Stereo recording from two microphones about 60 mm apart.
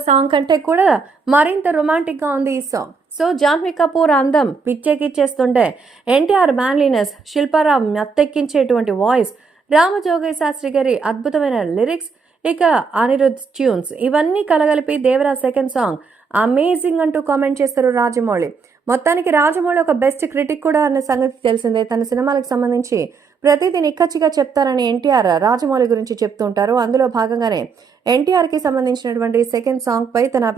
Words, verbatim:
Song కంటే కూడా మరింత రొమాంటిక్గా ఉంది ఈ సాంగ్. సో జాహ్నవి కపూర్ అందం పిచ్చెక్కిచ్చేస్తుంటే ఎన్టీఆర్ మ్యాన్లీనెస్, శిల్పారావు మెత్తెక్కించేటువంటి వాయిస్, రామజోగయ్య శాస్త్రి గారి అద్భుతమైన లిరిక్స్, ఇక అనిరుద్ ట్యూన్స్, ఇవన్నీ కలగలిపి దేవరా సెకండ్ సాంగ్ అమేజింగ్ అంటూ కామెంట్ చేస్తారు రాజమౌళి. మొత్తానికి రాజమౌళి ఒక బెస్ట్ క్రిటిక్ కూడా అన్న సంగతి తెలిసిందే. తన సినిమాలకు సంబంధించి ప్రతిదీ నిక్కచ్చిగా చెప్తారని ఎన్టీఆర్ రాజమౌళి గురించి చెప్తుంటారు. అందులో భాగంగానే ఎన్టీఆర్కి సంబంధించినటువంటి సెకండ్ సాంగ్ పై తన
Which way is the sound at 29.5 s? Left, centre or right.
Right.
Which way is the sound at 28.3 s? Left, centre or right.
Right.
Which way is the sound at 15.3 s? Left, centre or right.
Right.